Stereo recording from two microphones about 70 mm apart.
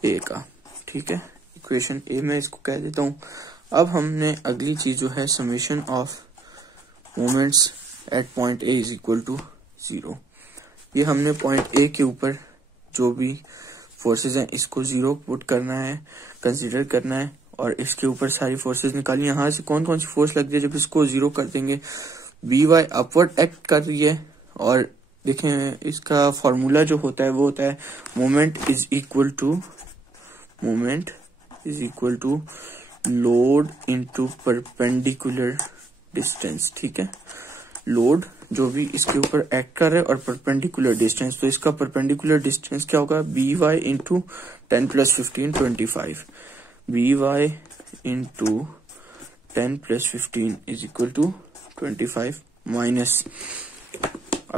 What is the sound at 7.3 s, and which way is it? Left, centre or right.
Speech, right.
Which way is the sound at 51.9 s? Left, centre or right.
Right.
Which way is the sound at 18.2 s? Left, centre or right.
Right.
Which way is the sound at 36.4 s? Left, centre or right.
Right.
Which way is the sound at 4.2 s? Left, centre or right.
Right.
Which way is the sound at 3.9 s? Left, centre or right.
Right.